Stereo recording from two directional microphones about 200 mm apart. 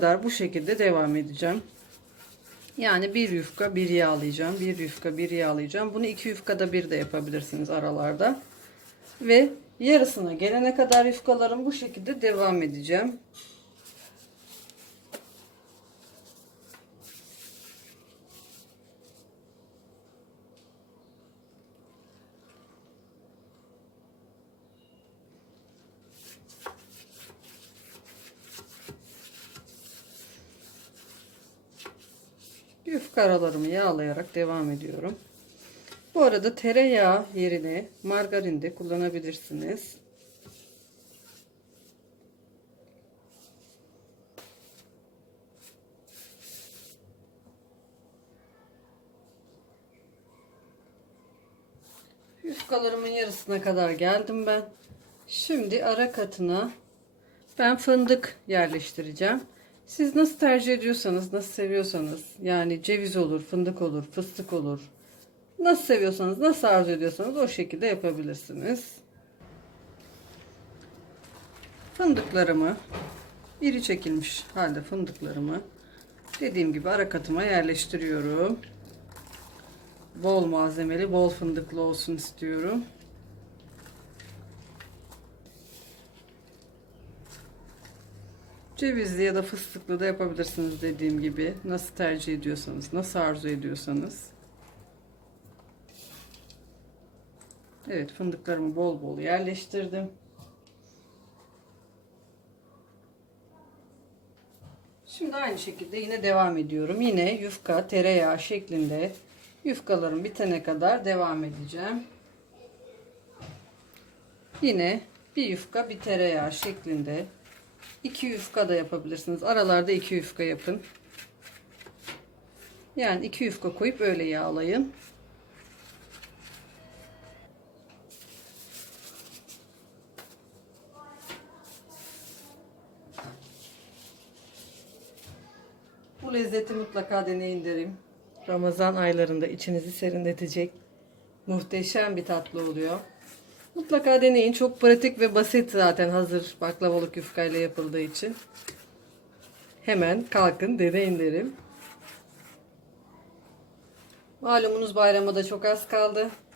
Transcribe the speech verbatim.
Bu şekilde devam edeceğim. Yani bir yufka bir yağlayacağım. Bir yufka bir yağlayacağım. Bunu iki yufkada bir de yapabilirsiniz aralarda. Ve yarısına gelene kadar yufkalarım bu şekilde devam edeceğim. Yufka aralarımı yağlayarak devam ediyorum. Bu arada tereyağı yerine margarin de kullanabilirsiniz. Yufkalarımın yarısına kadar geldim ben. Şimdi ara katına ben fındık yerleştireceğim. Siz nasıl tercih ediyorsanız, nasıl seviyorsanız, yani ceviz olur, fındık olur, fıstık olur. Nasıl seviyorsanız, nasıl arzu ediyorsanız o şekilde yapabilirsiniz. Fındıklarımı, iri çekilmiş halde fındıklarımı dediğim gibi ara katıma yerleştiriyorum. Bol malzemeli, bol fındıklı olsun istiyorum. Cevizli ya da fıstıklı da yapabilirsiniz dediğim gibi. Nasıl tercih ediyorsanız, nasıl arzu ediyorsanız. Evet, fındıklarımı bol bol yerleştirdim. Şimdi aynı şekilde yine devam ediyorum. Yine yufka, tereyağı şeklinde yufkalarım bitene kadar devam edeceğim. Yine bir yufka bir tereyağı şeklinde iki yufka da yapabilirsiniz. Aralarda iki yufka yapın. Yani iki yufka koyup öyle yağlayın. Bu lezzeti mutlaka deneyin derim. Ramazan aylarında içinizi serinletecek muhteşem bir tatlı oluyor. Mutlaka deneyin. Çok pratik ve basit zaten, hazır baklavalık yufkayla yapıldığı için. Hemen kalkın deneyin derim. Malumunuz bayrama da çok az kaldı.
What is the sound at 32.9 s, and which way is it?
Speech, 50° right (ahead or behind).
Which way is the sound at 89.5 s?
55° right (ahead or behind).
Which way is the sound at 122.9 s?
50° right (ahead or behind).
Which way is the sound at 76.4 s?
55° right (ahead or behind).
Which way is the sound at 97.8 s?
55° right (ahead or behind).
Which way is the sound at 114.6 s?
55° right (ahead or behind).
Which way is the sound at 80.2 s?
55° right (ahead or behind).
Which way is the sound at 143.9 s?
45° right (ahead or behind).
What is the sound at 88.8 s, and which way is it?
Speech, 55° right (ahead or behind).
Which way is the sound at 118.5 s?
45° right (ahead or behind).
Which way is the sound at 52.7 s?
45° right (ahead or behind).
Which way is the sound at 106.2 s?
55° right (ahead or behind).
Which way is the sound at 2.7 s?
45° right (ahead or behind).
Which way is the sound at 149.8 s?
45° right (ahead or behind).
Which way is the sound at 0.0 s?
50° right (ahead or behind).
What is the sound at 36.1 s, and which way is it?
Speech, 50° right (ahead or behind).